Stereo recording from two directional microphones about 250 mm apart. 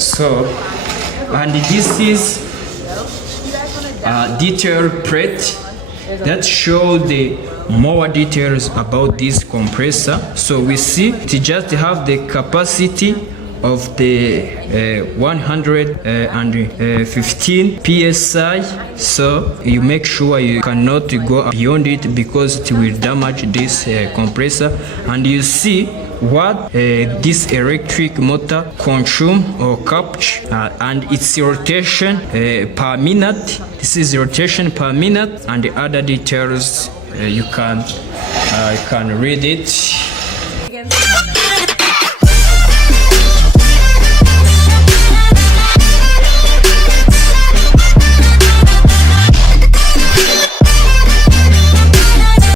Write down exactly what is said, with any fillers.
So, and this is a detail plate that show the more details about this compressor. So we see it just have the capacity of the uh, one hundred fifteen P S I, so you make sure you cannot go beyond it because it will damage this uh, compressor. And you see what uh, this electric motor consume or capture uh, and its rotation uh, per minute. This is rotation per minute, and the other details uh, you can uh, you can read it.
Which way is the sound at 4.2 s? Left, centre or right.
Right.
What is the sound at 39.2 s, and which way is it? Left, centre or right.
Speech, right.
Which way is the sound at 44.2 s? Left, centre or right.
Centre.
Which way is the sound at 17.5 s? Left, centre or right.
Right.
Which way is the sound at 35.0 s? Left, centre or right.
Right.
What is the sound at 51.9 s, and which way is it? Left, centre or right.
Music, centre.